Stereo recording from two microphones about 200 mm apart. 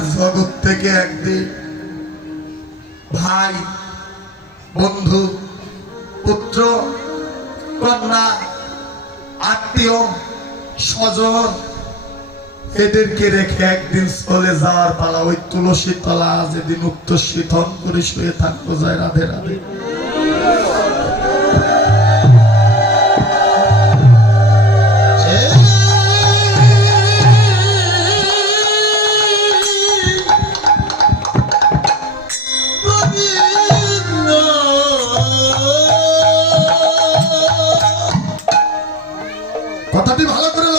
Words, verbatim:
জগৎ থেকে একদিন ভাই বন্ধু পুত্র কন্যা আত্মীয় স্বজন এদেরকে রেখে একদিন চলে যাওয়ার পালা। ওই তুলসী তলা যেদিন উক্ত শীতল করে শুয়ে থাকবো যায় রাধে রাধে। কথাটি ভালো করে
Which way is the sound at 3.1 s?
55° left (ahead or behind).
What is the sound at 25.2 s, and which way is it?
Music, 55° left (ahead or behind).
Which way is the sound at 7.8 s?
55° left (ahead or behind).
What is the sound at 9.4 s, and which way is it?
A man's voice, 55° left (ahead or behind).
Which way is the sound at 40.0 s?
55° left (ahead or behind).